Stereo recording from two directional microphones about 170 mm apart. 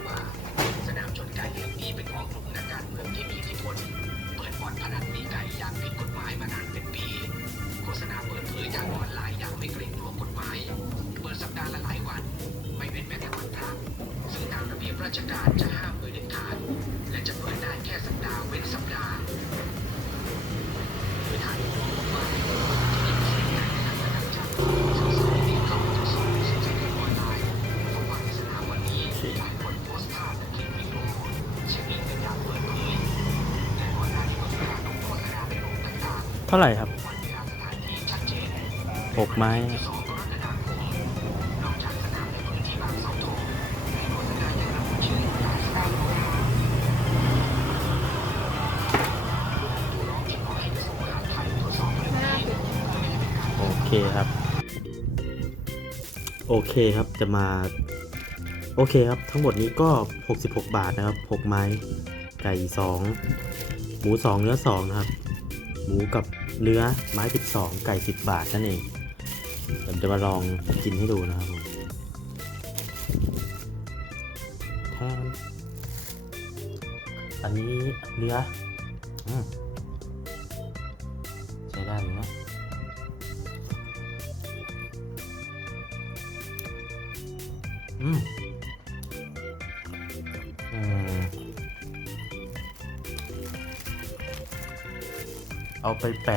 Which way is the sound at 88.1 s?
Centre (ahead or behind).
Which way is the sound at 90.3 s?
Centre (ahead or behind).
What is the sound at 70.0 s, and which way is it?
Speech, 5° left (ahead or behind).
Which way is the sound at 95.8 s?
20° left (ahead or behind).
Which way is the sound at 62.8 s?
Centre (ahead or behind).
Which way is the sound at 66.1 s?
Centre (ahead or behind).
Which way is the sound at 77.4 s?
20° left (ahead or behind).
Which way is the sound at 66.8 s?
15° left (ahead or behind).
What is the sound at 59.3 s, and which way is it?
Speech, 20° left (ahead or behind).